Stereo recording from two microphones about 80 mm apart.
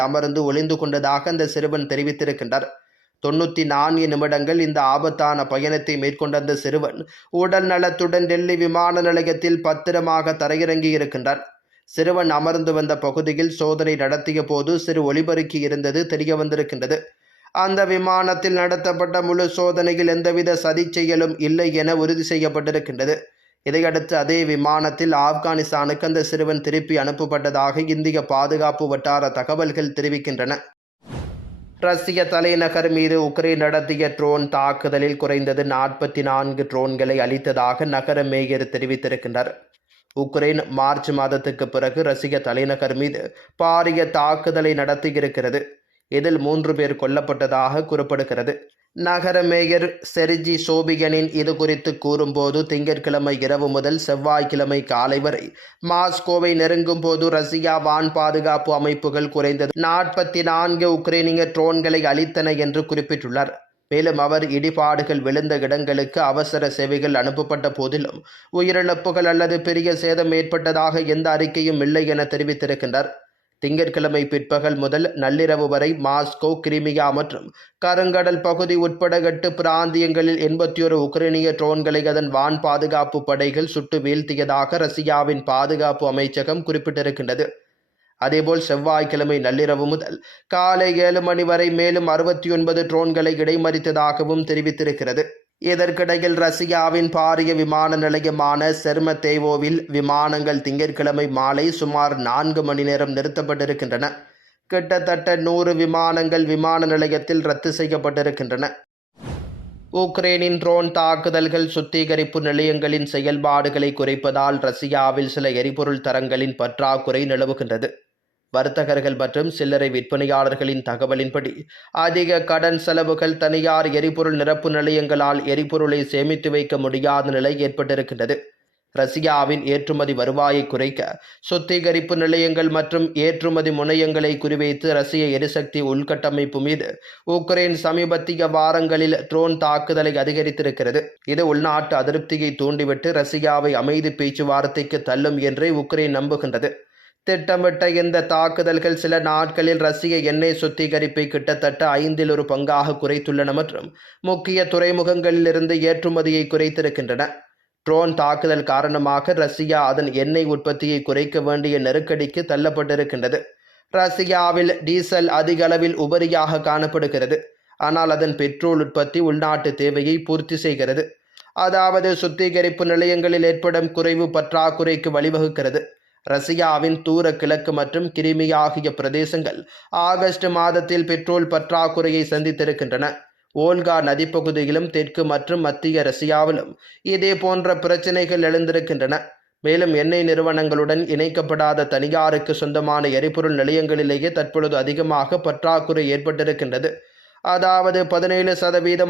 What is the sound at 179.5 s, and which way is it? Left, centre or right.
A man's voice, left.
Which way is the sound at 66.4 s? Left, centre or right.
Left.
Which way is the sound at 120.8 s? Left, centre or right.
Left.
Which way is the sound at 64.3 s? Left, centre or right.
Left.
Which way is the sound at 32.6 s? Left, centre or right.
Left.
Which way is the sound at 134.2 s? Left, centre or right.
Left.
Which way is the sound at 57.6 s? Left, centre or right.
Left.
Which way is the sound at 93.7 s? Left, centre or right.
Left.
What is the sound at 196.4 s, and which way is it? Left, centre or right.
A man's voice, left.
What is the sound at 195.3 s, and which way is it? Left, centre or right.
A man's voice, left.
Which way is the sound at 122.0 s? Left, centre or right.
Left.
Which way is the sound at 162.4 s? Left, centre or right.
Left.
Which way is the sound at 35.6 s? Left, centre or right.
Centre.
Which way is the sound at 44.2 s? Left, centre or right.
Left.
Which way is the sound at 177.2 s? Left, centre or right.
Left.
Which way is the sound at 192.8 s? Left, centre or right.
Left.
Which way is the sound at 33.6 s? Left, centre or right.
Right.